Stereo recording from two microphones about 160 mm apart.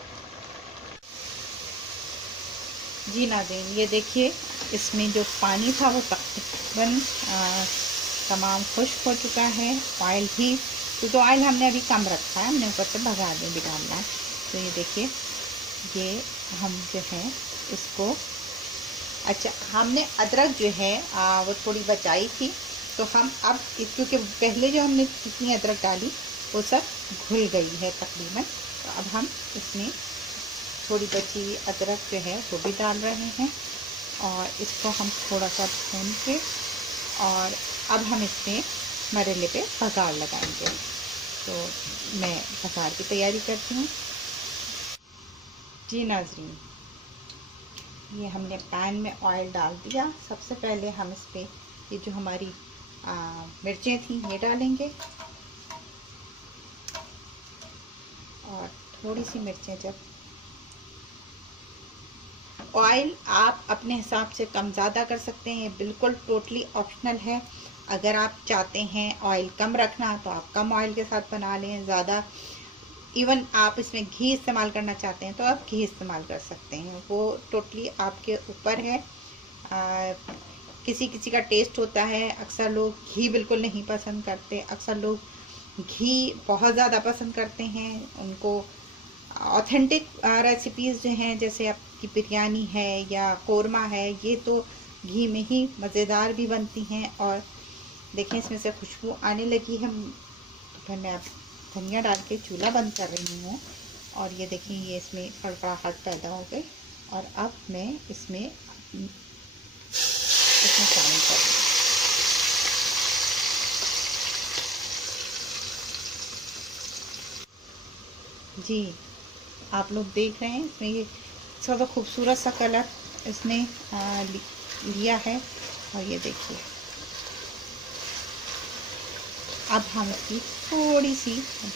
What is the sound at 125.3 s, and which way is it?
Speech, 50° right (ahead or behind).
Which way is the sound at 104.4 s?
Centre (ahead or behind).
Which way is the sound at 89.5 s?
60° right (ahead or behind).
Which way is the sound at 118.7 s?
50° right (ahead or behind).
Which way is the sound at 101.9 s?
55° right (ahead or behind).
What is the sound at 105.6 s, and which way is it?
Speech, 55° right (ahead or behind).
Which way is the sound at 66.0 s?
55° right (ahead or behind).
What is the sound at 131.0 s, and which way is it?
Speech, centre (ahead or behind).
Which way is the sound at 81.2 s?
55° right (ahead or behind).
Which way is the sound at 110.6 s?
Centre (ahead or behind).